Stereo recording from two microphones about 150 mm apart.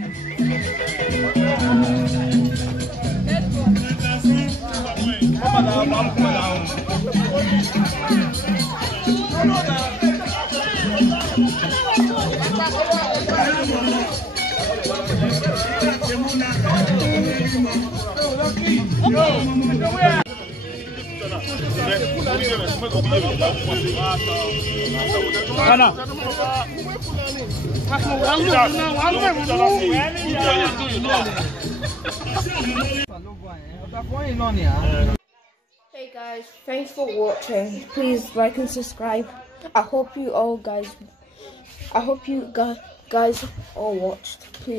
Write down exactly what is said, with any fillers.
Hey guys, thanks for watching. Please like and subscribe. I hope you all guys I hope you guys all watched. Please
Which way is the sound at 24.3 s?
65° left (ahead or behind).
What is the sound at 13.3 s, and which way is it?
Music, 90° left.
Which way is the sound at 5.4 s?
10° left (ahead or behind).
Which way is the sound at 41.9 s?
50° left (ahead or behind).